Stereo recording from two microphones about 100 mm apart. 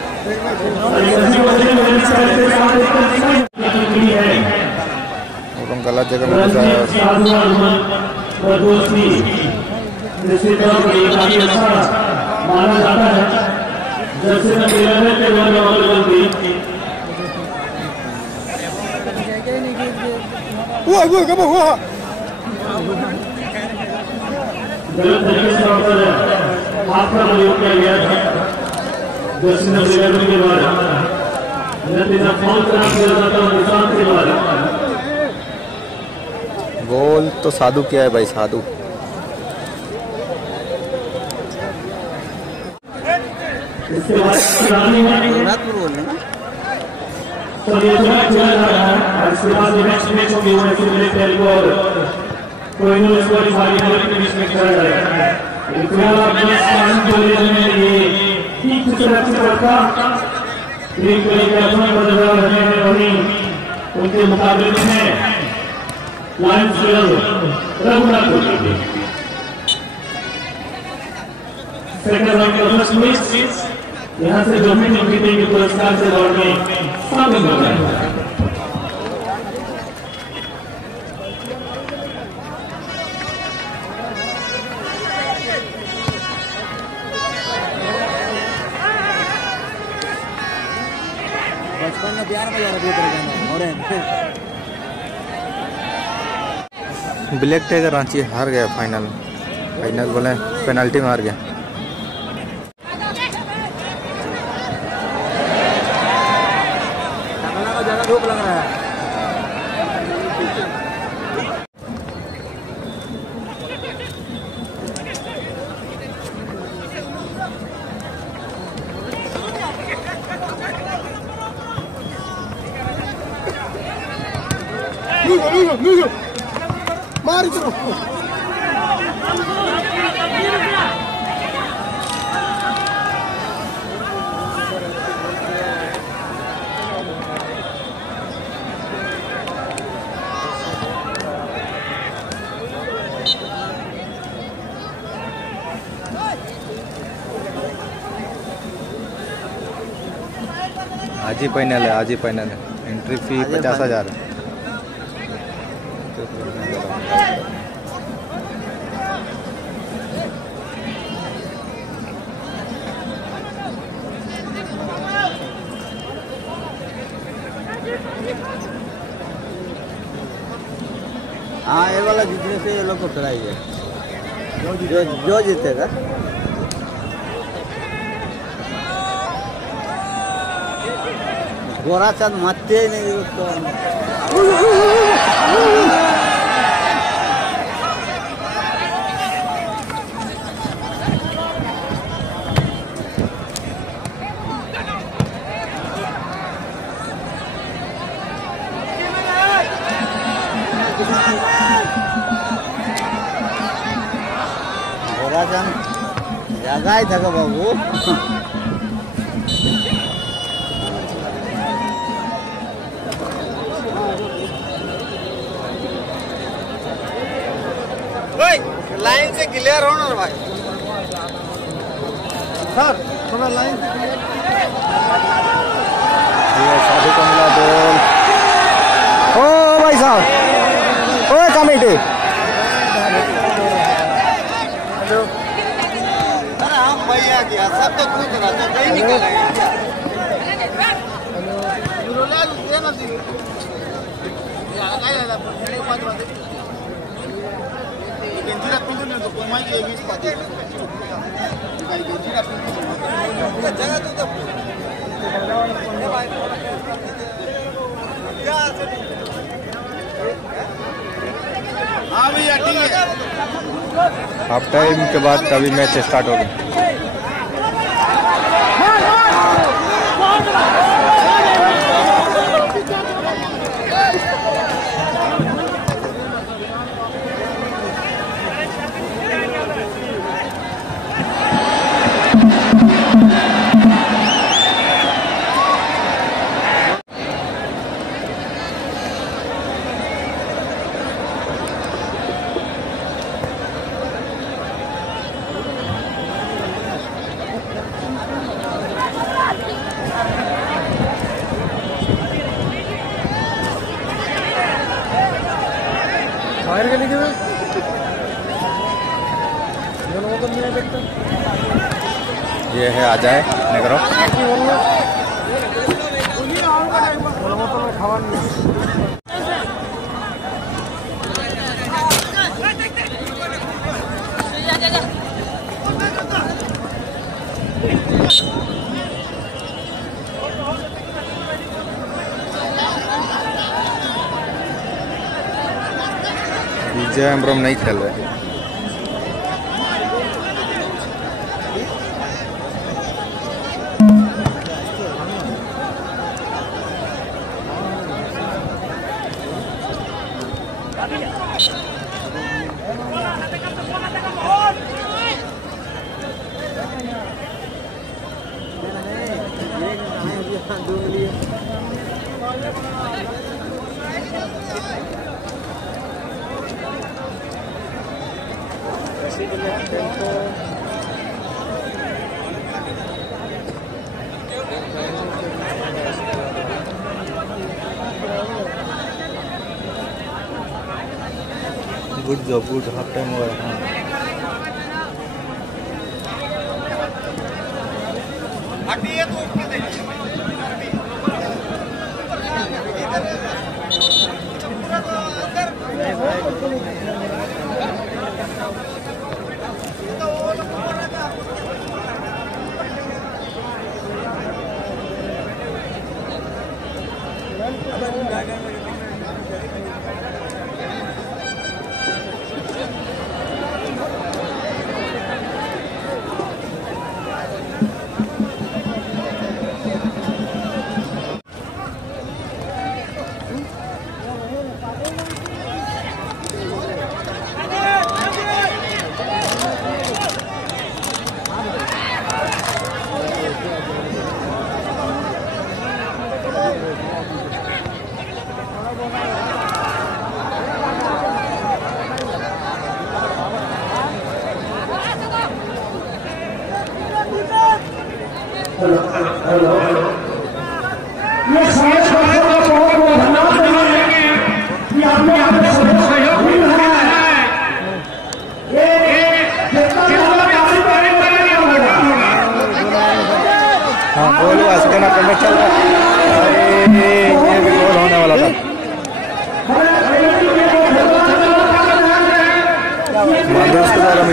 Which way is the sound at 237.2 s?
40° right (ahead or behind).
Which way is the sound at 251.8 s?
45° left (ahead or behind).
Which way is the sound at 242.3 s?
45° left (ahead or behind).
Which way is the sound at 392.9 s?
10° right (ahead or behind).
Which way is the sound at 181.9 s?
40° right (ahead or behind).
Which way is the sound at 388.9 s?
5° right (ahead or behind).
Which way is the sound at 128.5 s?
30° right (ahead or behind).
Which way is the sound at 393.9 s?
15° left (ahead or behind).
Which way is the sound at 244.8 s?
55° left (ahead or behind).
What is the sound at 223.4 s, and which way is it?
Speech, 45° left (ahead or behind).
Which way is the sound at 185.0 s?
10° left (ahead or behind).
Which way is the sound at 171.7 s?
40° right (ahead or behind).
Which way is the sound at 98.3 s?
5° left (ahead or behind).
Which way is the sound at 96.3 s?
Centre (ahead or behind).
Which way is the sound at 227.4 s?
20° left (ahead or behind).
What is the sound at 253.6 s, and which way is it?
Speech, 25° right (ahead or behind).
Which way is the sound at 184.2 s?
30° left (ahead or behind).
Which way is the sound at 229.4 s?
30° left (ahead or behind).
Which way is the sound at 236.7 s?
40° right (ahead or behind).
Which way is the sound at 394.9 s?
10° right (ahead or behind).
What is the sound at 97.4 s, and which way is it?
Speech, 5° right (ahead or behind).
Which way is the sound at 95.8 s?
15° right (ahead or behind).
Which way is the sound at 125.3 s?
25° left (ahead or behind).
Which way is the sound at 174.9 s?
35° right (ahead or behind).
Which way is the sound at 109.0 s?
Centre (ahead or behind).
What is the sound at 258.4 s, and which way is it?
Speech, 30° right (ahead or behind).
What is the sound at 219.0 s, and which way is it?
Speech, 10° right (ahead or behind).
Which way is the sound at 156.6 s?
35° right (ahead or behind).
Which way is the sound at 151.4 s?
10° left (ahead or behind).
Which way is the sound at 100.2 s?
10° right (ahead or behind).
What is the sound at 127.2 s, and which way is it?
Speech, 35° left (ahead or behind).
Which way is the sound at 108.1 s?
5° left (ahead or behind).